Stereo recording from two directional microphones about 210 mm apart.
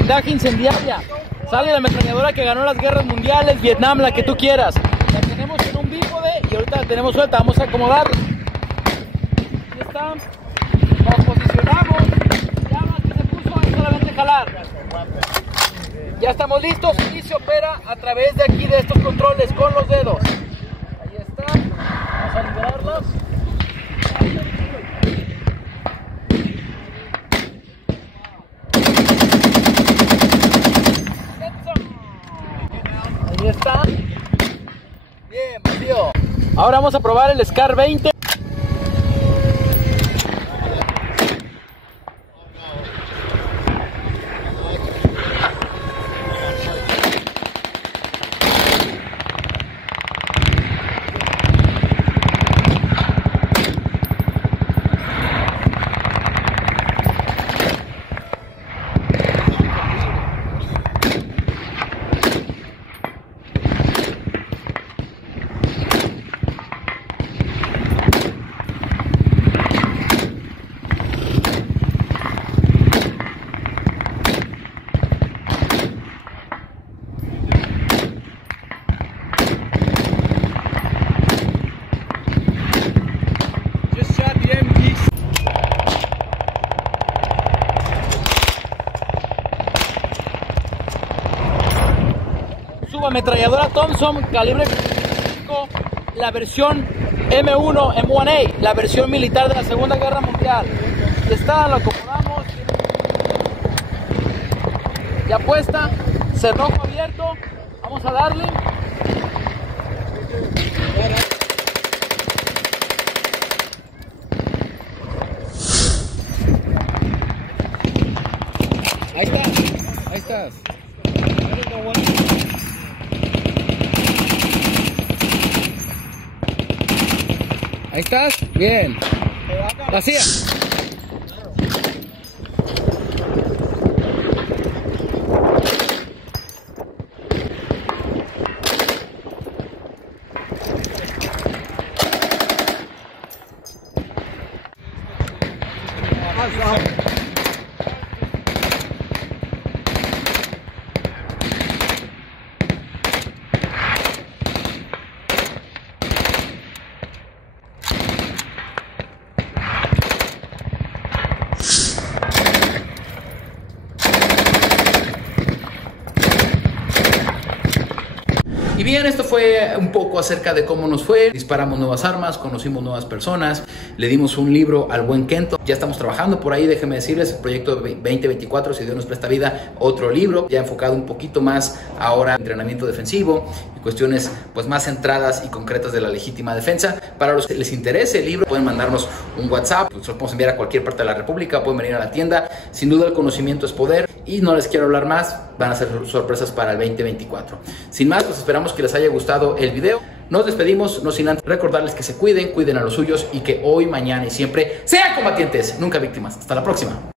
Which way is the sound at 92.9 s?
5° right (ahead or behind).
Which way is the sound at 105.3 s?
Centre (ahead or behind).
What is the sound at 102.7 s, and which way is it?
Vehicle, 35° right (ahead or behind).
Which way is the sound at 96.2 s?
5° right (ahead or behind).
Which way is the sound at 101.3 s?
Centre (ahead or behind).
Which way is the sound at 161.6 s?
Centre (ahead or behind).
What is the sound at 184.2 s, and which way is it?
A man's voice, centre (ahead or behind).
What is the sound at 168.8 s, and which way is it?
A man's voice, centre (ahead or behind).